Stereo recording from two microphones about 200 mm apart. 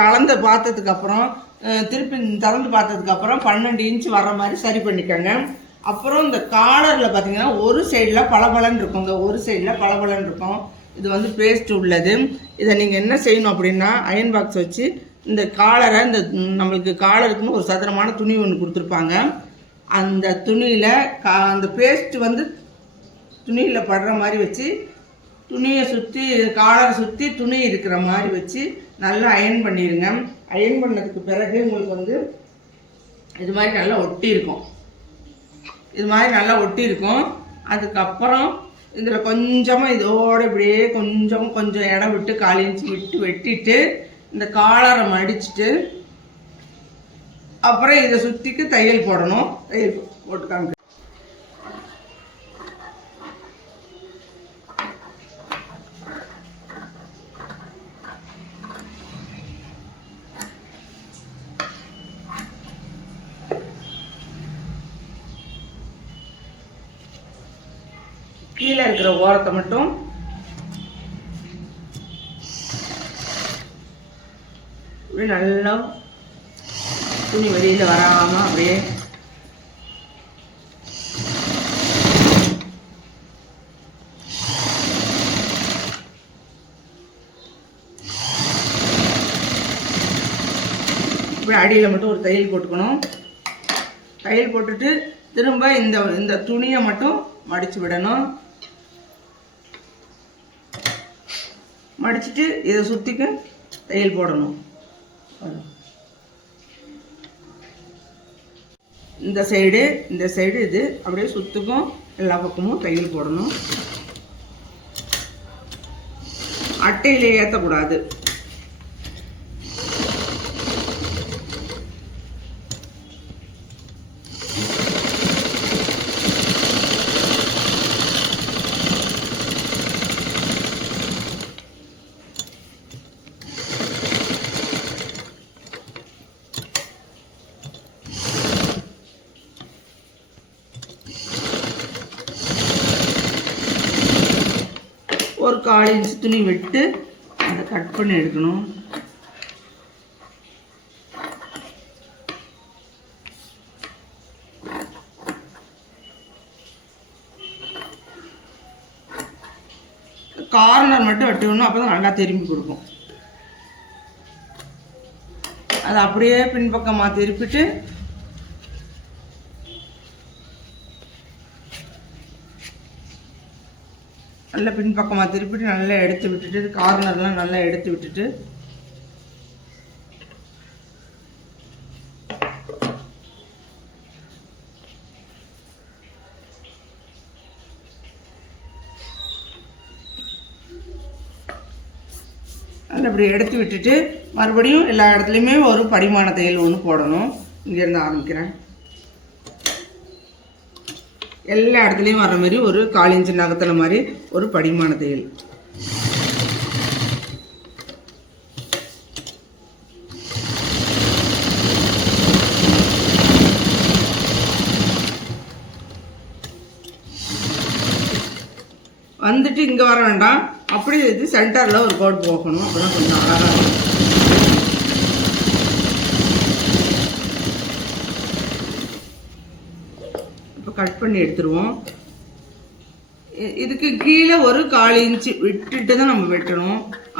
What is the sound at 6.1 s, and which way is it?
A woman's voice, 35° right (ahead or behind).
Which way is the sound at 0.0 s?
55° right (ahead or behind).